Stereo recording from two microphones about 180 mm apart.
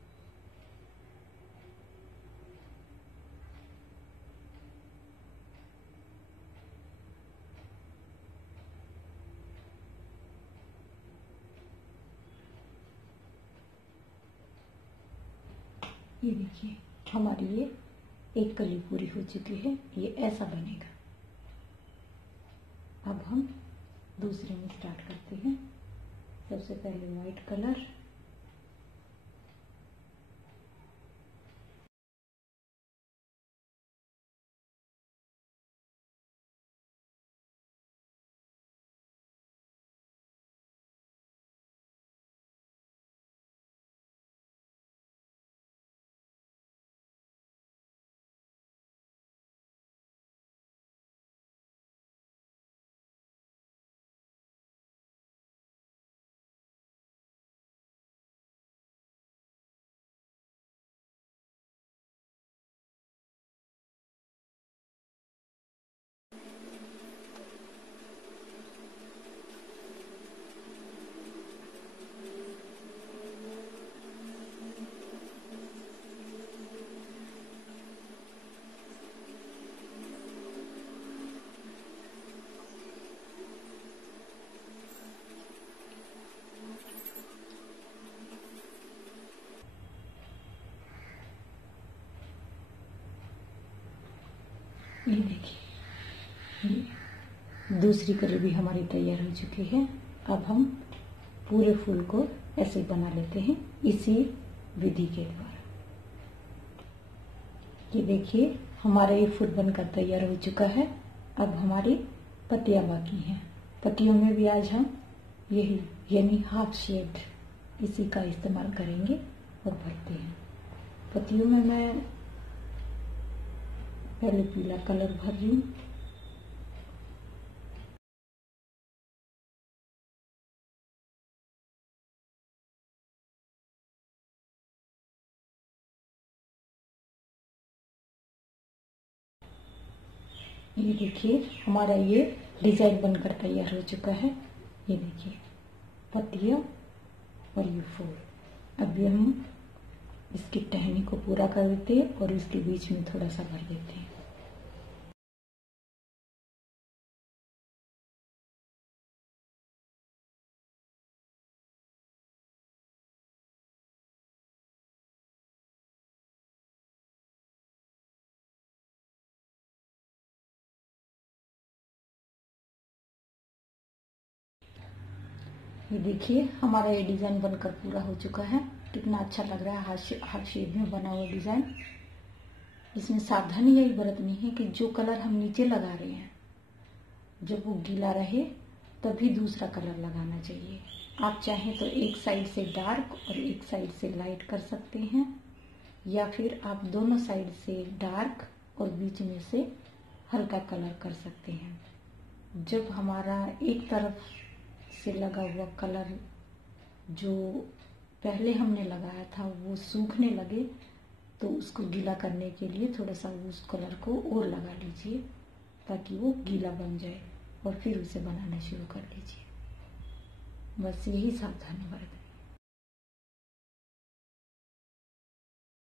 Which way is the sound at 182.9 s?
20° left (ahead or behind).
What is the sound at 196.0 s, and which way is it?
A woman's voice, 25° left (ahead or behind).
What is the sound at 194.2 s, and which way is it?
A woman's voice, 20° left (ahead or behind).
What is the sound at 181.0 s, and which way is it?
A woman's voice, 25° left (ahead or behind).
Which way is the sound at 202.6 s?
20° left (ahead or behind).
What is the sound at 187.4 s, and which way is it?
A woman's voice, 20° left (ahead or behind).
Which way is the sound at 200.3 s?
20° left (ahead or behind).